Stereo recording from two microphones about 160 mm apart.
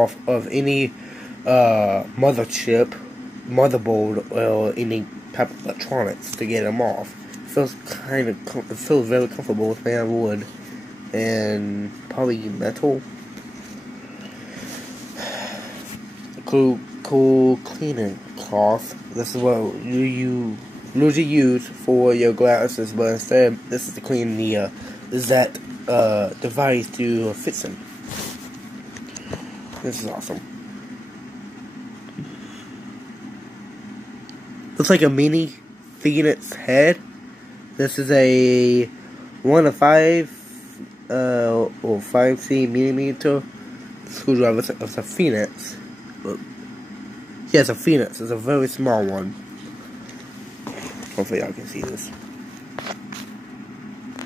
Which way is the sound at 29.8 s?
15° right (ahead or behind).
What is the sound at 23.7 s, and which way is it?
Speech, centre (ahead or behind).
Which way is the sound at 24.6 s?
15° right (ahead or behind).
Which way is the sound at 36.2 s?
10° right (ahead or behind).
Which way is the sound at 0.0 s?
Centre (ahead or behind).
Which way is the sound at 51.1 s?
Centre (ahead or behind).